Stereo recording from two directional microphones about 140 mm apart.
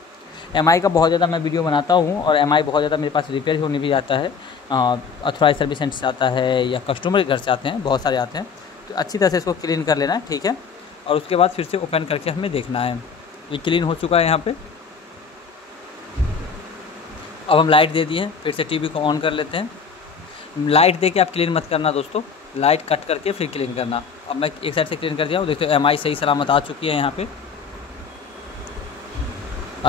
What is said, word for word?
M आई का बहुत ज़्यादा मैं वीडियो बनाता हूँ और एम आई बहुत ज़्यादा मेरे पास रिपेयर होने भी आता है, अथॉराइज सर्विस सेंटर से आता है या कस्टमर के घर से आते हैं, बहुत सारे आते हैं। तो अच्छी तरह से इसको क्लीन कर लेना है, ठीक है। और उसके बाद फिर से ओपन करके हमें देखना है। ये क्लीन हो चुका है यहाँ पे। अब हम लाइट दे दिए हैं, फिर से टीवी को ऑन कर लेते हैं। लाइट दे के आप क्लीन मत करना दोस्तों, लाइट कट करके फिर क्लीन करना। अब मैं एक साइड से क्लीन कर दिया हूँ, देखते हो एम आई सही सलामत आ चुकी है यहाँ पे।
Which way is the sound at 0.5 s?
35° left (ahead or behind).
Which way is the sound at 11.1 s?
45° left (ahead or behind).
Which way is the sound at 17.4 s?
40° left (ahead or behind).